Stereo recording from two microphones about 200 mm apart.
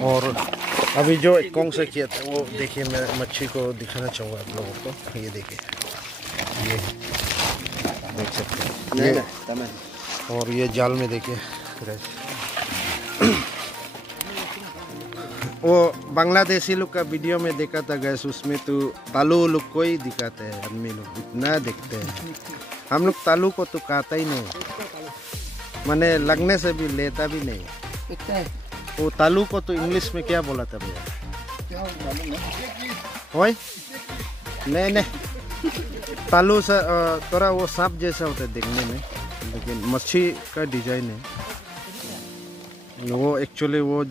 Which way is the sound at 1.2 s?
5° left (ahead or behind).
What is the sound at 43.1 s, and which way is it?
Speech, 10° left (ahead or behind).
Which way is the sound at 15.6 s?
5° left (ahead or behind).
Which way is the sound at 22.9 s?
5° left (ahead or behind).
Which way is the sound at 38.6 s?
20° left (ahead or behind).